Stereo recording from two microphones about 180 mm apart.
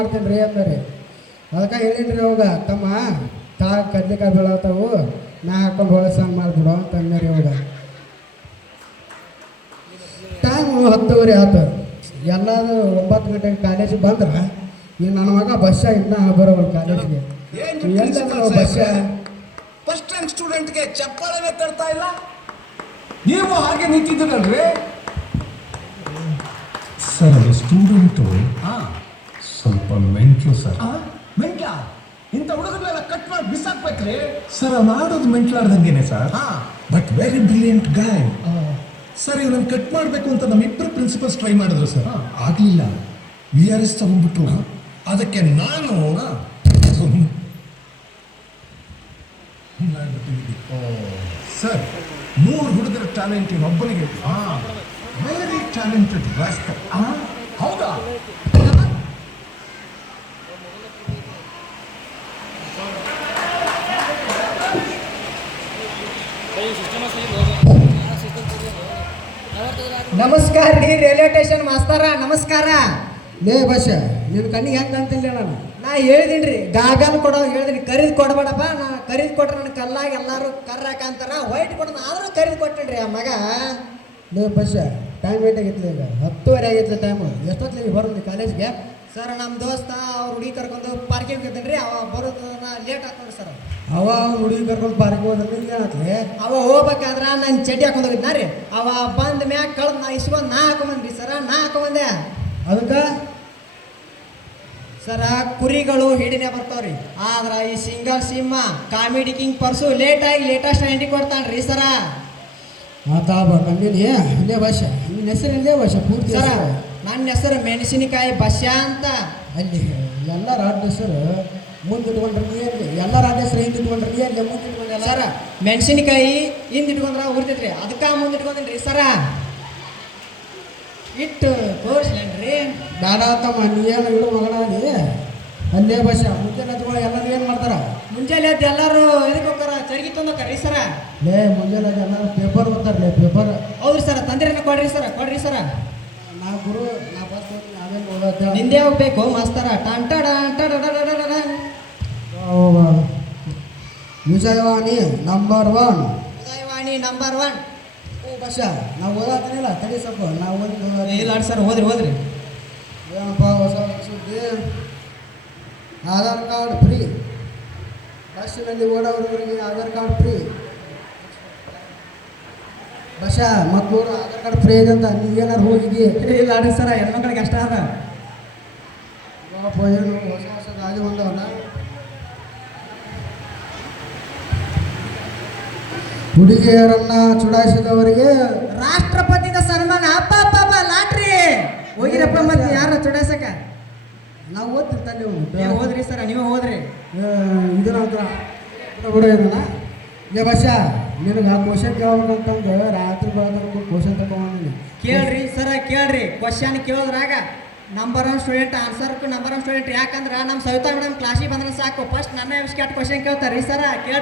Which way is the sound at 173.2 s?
70° right (ahead or behind).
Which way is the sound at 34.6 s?
25° left (ahead or behind).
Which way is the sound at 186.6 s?
70° right (ahead or behind).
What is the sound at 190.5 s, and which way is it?
Music, 70° right (ahead or behind).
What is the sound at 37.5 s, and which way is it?
A man's voice, 75° right (ahead or behind).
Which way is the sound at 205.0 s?
70° right (ahead or behind).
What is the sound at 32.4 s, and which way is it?
A man's voice, 25° left (ahead or behind).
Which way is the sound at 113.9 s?
55° right (ahead or behind).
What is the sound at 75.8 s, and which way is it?
A man's voice, 70° right (ahead or behind).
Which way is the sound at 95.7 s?
75° right (ahead or behind).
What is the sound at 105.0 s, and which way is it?
A man's voice, 70° right (ahead or behind).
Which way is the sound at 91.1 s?
70° right (ahead or behind).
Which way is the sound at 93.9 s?
75° right (ahead or behind).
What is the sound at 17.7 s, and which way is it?
Speech, 80° right.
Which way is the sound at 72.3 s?
65° right (ahead or behind).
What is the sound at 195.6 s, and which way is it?
A man's voice, 75° right (ahead or behind).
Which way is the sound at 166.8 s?
75° right (ahead or behind).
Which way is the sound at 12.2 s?
70° right (ahead or behind).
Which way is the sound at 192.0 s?
70° right (ahead or behind).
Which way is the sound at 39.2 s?
70° right (ahead or behind).